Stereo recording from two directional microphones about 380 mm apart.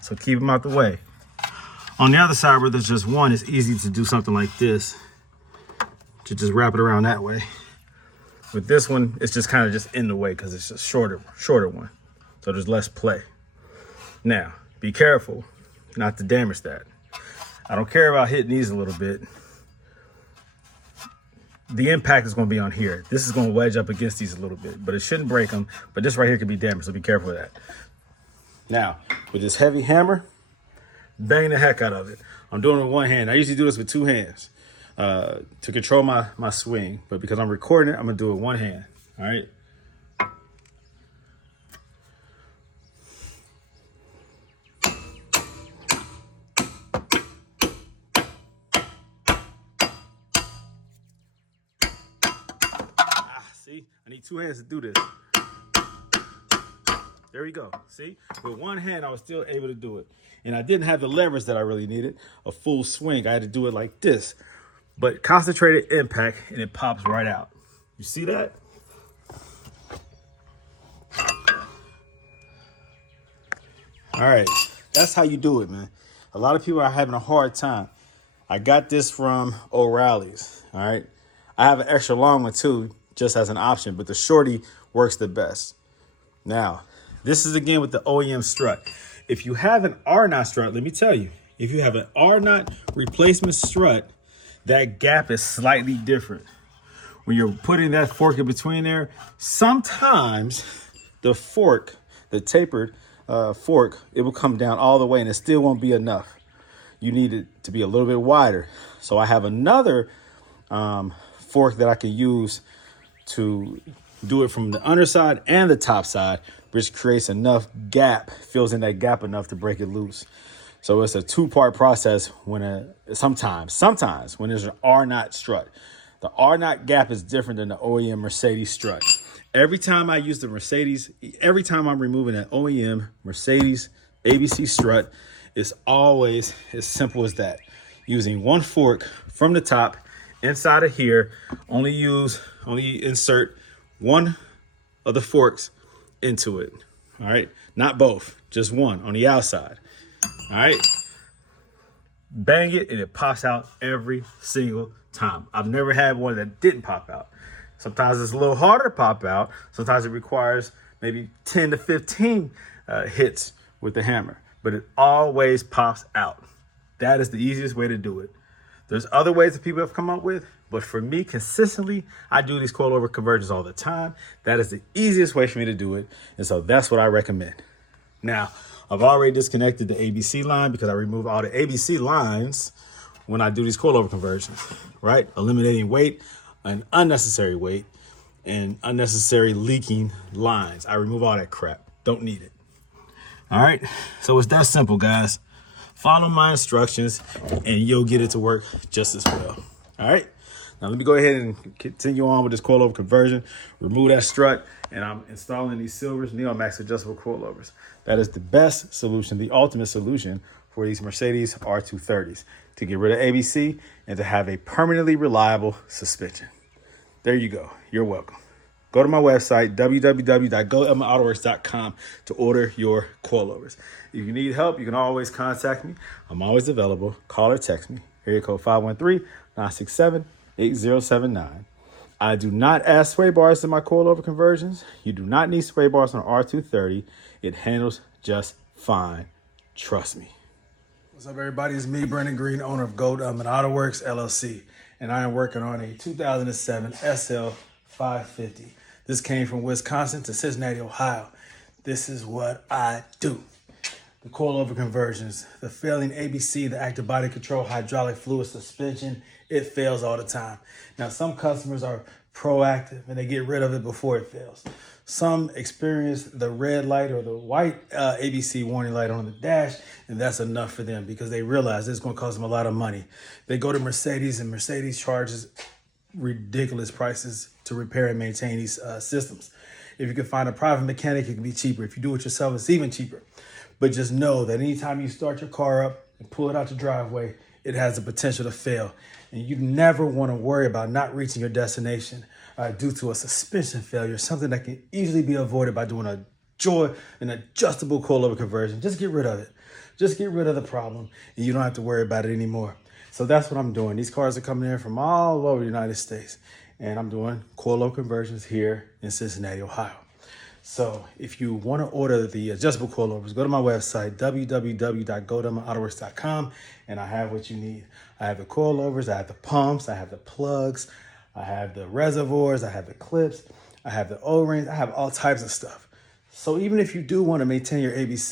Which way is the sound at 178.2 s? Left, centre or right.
Centre.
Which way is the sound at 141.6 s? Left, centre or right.
Centre.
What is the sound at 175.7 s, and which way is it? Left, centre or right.
Speech, centre.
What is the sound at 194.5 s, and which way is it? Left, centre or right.
A man's voice, left.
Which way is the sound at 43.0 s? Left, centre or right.
Centre.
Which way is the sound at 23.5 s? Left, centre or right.
Centre.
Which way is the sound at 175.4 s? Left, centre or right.
Centre.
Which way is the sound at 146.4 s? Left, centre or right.
Centre.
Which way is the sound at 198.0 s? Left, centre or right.
Centre.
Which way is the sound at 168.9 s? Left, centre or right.
Centre.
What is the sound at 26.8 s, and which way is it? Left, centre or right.
Speech, centre.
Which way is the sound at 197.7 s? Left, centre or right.
Left.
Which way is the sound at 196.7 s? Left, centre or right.
Centre.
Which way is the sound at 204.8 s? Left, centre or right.
Centre.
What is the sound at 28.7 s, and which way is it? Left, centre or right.
Speech, centre.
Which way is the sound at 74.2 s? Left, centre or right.
Left.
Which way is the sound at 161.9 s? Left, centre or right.
Centre.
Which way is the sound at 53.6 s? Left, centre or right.
Centre.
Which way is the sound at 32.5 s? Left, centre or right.
Centre.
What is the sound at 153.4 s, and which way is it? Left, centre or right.
A man's voice, centre.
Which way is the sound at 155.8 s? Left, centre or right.
Centre.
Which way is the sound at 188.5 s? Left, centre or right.
Centre.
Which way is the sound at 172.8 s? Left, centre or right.
Centre.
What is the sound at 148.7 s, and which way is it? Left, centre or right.
Speech, centre.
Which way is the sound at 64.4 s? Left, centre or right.
Centre.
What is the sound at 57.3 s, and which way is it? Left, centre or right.
Cutlery, centre.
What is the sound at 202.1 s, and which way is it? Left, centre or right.
Speech, centre.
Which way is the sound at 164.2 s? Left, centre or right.
Centre.